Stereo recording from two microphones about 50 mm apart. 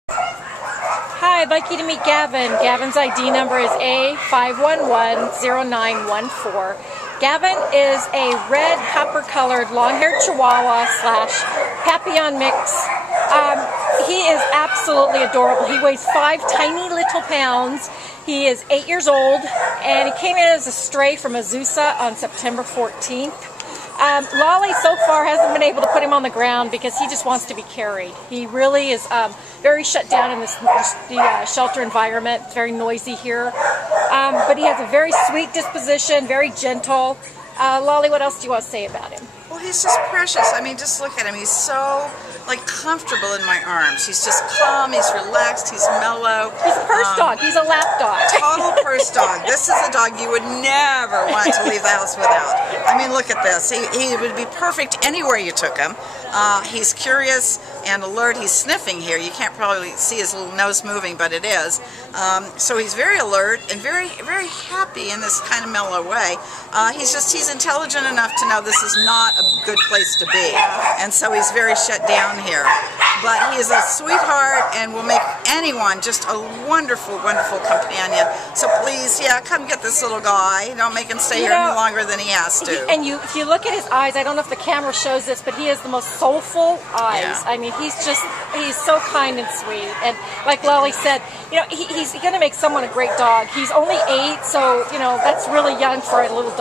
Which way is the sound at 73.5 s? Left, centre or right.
Centre.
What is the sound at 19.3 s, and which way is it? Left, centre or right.
Speech, centre.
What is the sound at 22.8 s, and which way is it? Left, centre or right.
Speech, right.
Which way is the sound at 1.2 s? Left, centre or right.
Centre.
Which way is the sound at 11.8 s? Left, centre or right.
Centre.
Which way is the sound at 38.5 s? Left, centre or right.
Centre.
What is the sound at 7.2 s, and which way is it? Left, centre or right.
Speech, centre.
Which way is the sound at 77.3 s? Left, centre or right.
Centre.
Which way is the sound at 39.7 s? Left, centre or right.
Centre.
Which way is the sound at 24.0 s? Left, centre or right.
Centre.